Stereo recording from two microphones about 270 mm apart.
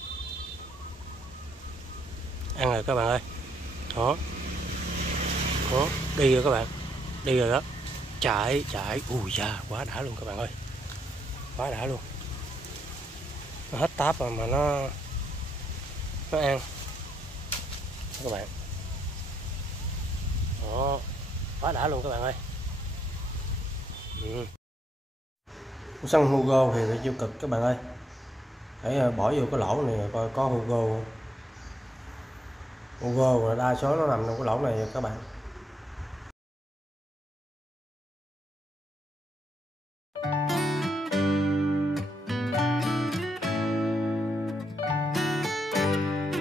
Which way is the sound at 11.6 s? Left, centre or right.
Centre.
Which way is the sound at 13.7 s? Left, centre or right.
Centre.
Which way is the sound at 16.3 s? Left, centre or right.
Centre.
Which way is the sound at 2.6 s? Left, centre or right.
Centre.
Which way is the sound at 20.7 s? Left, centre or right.
Centre.